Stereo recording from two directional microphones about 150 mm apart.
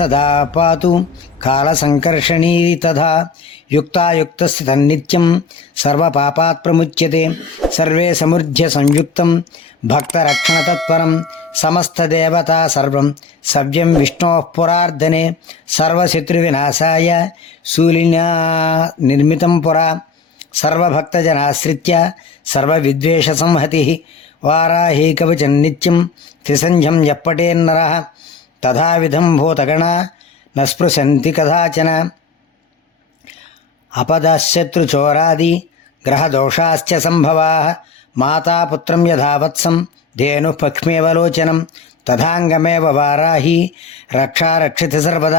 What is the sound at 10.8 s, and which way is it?
A man's voice, 40° left (ahead or behind).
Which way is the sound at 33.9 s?
45° left (ahead or behind).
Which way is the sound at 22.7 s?
40° left (ahead or behind).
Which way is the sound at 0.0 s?
35° left (ahead or behind).